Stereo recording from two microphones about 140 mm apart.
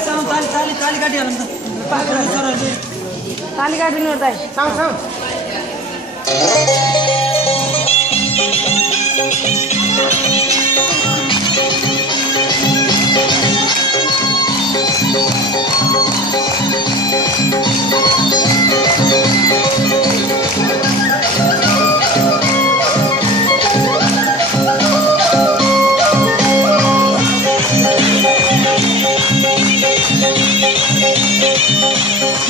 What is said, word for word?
ताली काटिनु पर्दा sound sound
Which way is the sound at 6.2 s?
25° left (ahead or behind).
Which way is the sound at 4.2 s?
5° right (ahead or behind).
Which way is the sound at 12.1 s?
30° left (ahead or behind).